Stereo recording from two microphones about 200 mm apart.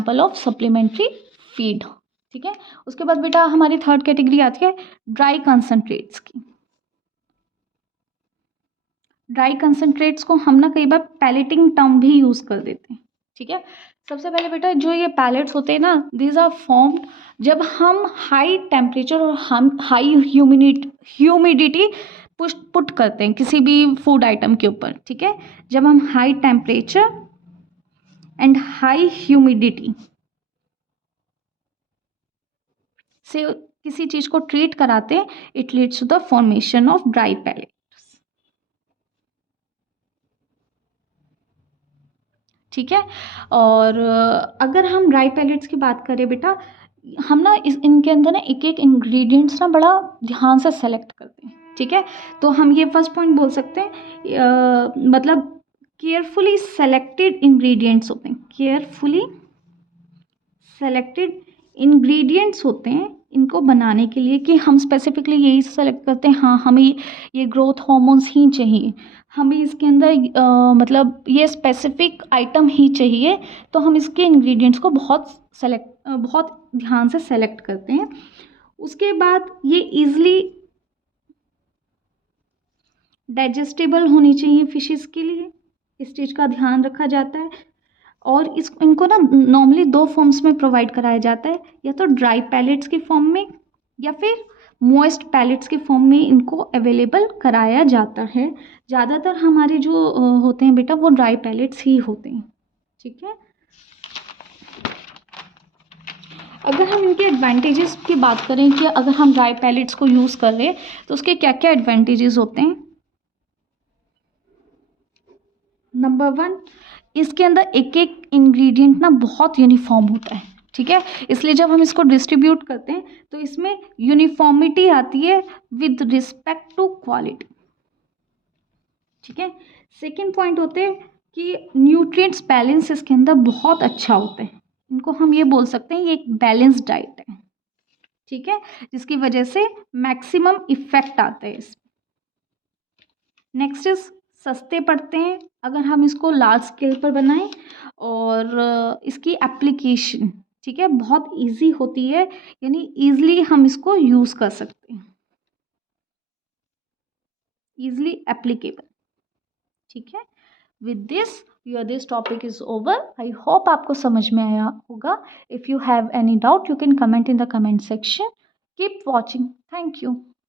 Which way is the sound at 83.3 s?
45° right (ahead or behind).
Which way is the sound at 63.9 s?
45° right (ahead or behind).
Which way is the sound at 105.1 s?
5° left (ahead or behind).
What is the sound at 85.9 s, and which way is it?
A woman's voice, 50° right (ahead or behind).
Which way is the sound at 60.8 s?
45° right (ahead or behind).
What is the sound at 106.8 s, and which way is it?
Speech, 35° right (ahead or behind).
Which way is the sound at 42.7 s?
60° right (ahead or behind).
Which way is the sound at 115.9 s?
50° right (ahead or behind).